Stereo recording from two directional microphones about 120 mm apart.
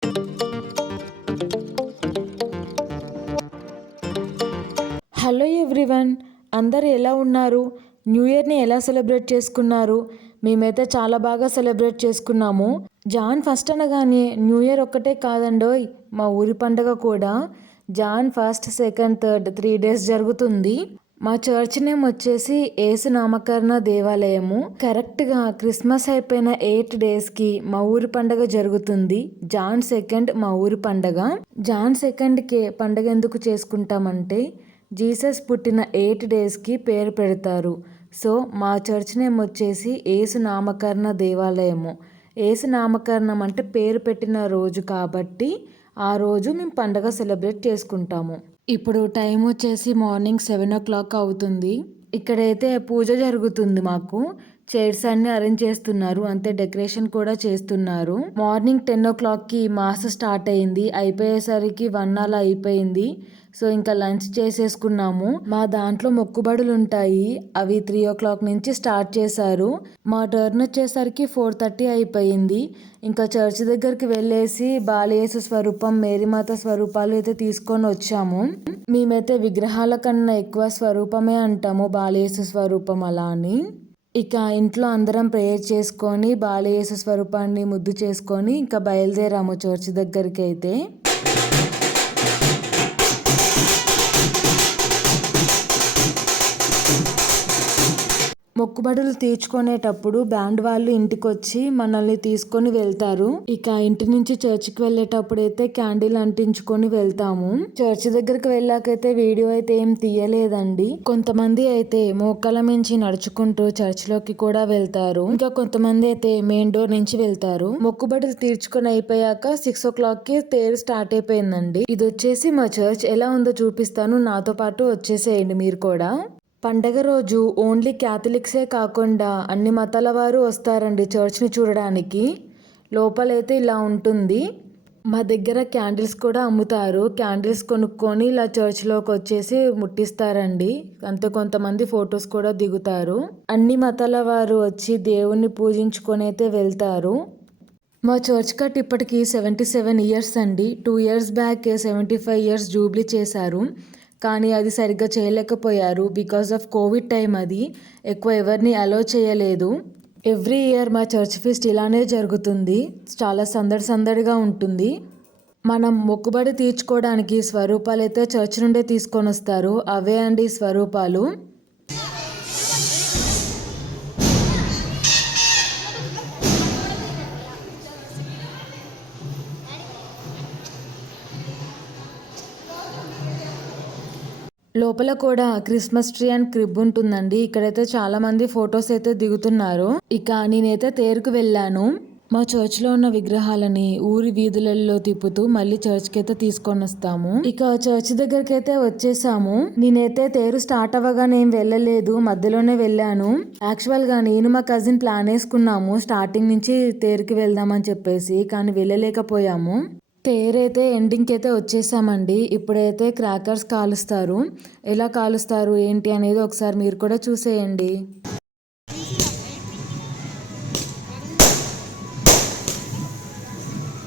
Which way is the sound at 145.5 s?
25° right (ahead or behind).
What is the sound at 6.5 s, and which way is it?
A woman's voice, 55° right (ahead or behind).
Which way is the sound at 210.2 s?
35° right (ahead or behind).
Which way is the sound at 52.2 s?
25° right (ahead or behind).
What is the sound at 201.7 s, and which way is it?
A woman's voice, 25° right (ahead or behind).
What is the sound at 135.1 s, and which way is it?
A woman's voice, 40° right (ahead or behind).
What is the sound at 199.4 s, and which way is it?
A woman's voice, 15° right (ahead or behind).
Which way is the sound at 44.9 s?
25° right (ahead or behind).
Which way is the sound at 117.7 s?
30° right (ahead or behind).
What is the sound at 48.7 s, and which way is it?
A woman's voice, 40° right (ahead or behind).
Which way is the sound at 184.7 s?
35° right (ahead or behind).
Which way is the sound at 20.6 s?
40° right (ahead or behind).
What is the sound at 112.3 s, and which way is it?
Speech, 35° right (ahead or behind).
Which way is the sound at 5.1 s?
45° right (ahead or behind).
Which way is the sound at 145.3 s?
10° right (ahead or behind).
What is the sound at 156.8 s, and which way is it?
A woman's voice, 30° right (ahead or behind).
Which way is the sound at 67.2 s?
25° right (ahead or behind).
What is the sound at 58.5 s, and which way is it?
A woman's voice, 35° right (ahead or behind).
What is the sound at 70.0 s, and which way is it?
A woman's voice, 40° right (ahead or behind).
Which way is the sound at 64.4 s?
30° right (ahead or behind).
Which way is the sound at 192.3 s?
60° right (ahead or behind).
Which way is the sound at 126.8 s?
45° right (ahead or behind).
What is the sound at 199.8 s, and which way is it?
A woman's voice, 35° right (ahead or behind).